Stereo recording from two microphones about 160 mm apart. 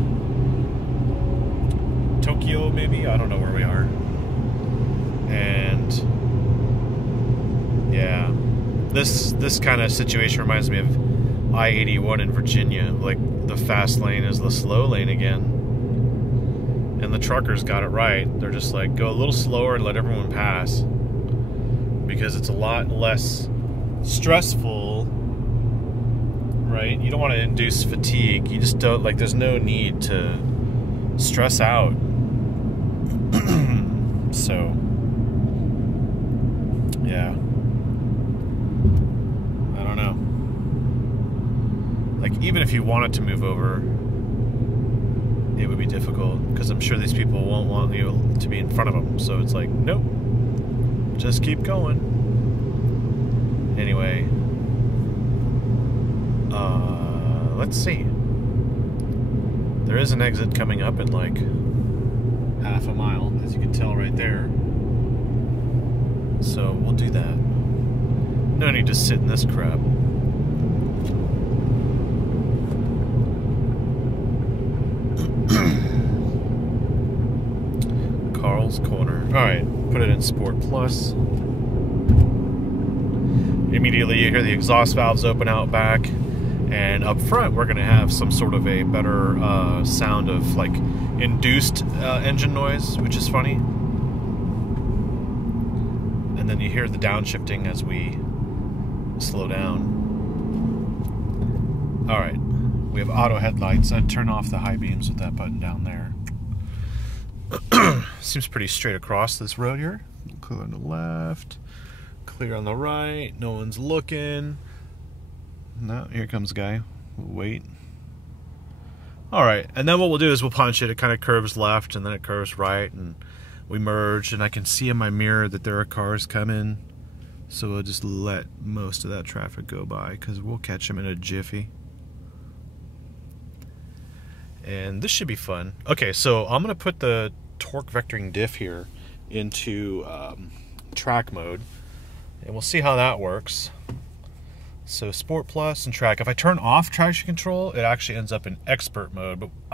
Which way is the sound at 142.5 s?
5° right (ahead or behind).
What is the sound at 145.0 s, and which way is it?
Speech, 5° right (ahead or behind).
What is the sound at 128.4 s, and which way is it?
Speech, 20° right (ahead or behind).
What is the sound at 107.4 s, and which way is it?
Speech, 5° left (ahead or behind).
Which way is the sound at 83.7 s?
5° right (ahead or behind).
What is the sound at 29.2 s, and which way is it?
Speech, 35° right (ahead or behind).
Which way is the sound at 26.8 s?
Centre (ahead or behind).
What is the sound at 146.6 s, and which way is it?
Speech, 20° right (ahead or behind).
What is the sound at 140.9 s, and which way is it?
Speech, 25° left (ahead or behind).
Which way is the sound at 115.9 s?
Centre (ahead or behind).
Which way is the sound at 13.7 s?
Centre (ahead or behind).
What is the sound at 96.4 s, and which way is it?
Speech, centre (ahead or behind).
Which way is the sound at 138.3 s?
10° left (ahead or behind).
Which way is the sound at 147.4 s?
Centre (ahead or behind).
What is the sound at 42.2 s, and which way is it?
Vehicle, 20° right (ahead or behind).